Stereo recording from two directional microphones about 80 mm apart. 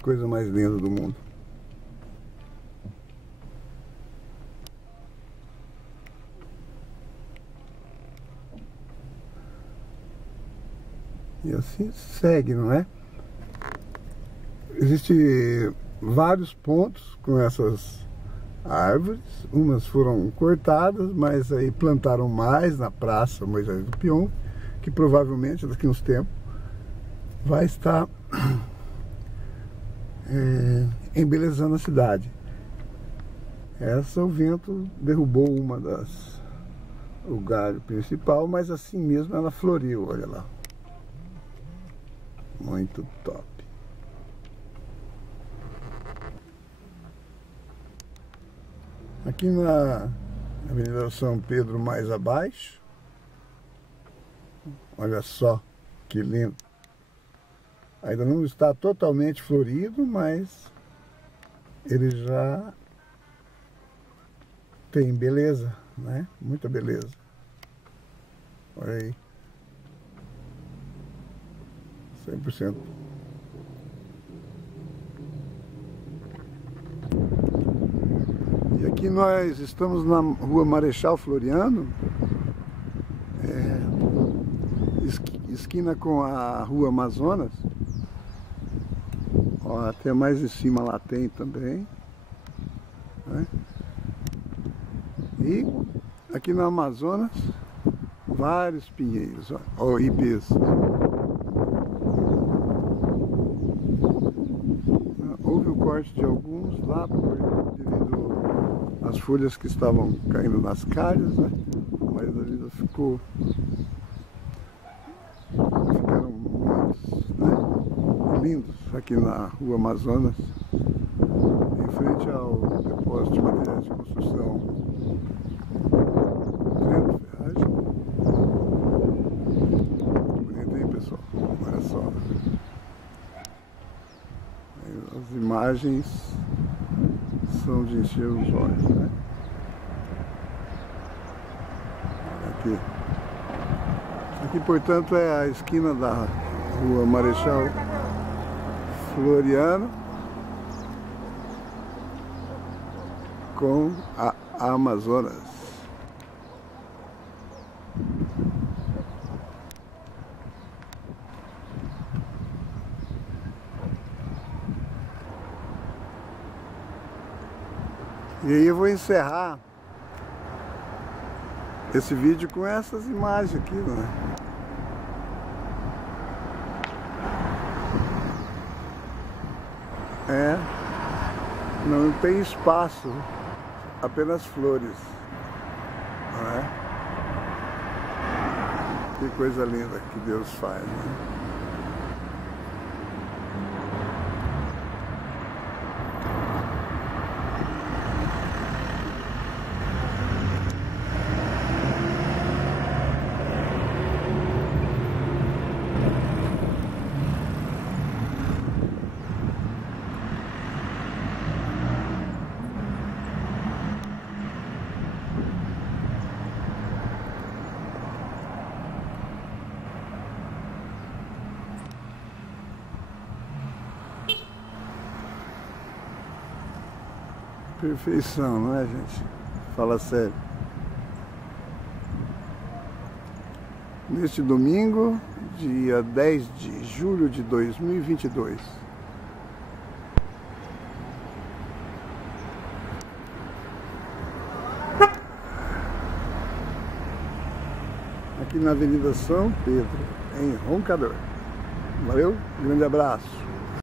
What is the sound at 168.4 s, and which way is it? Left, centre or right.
Speech, centre.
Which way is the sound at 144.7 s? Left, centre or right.
Centre.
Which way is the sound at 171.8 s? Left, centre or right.
Centre.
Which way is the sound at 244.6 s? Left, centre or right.
Left.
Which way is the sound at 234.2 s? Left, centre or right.
Centre.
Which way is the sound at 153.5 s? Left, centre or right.
Centre.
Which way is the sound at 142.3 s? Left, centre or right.
Centre.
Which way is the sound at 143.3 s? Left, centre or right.
Centre.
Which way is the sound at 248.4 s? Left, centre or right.
Centre.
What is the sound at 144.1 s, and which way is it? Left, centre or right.
Boat, right.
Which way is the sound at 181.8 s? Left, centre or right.
Centre.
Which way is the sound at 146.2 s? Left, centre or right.
Right.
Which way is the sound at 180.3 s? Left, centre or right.
Centre.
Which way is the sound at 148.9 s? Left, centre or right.
Centre.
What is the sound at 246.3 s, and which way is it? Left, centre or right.
Vehicle, right.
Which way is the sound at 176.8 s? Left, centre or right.
Centre.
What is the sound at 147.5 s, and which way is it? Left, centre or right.
Speech, right.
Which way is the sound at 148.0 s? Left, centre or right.
Right.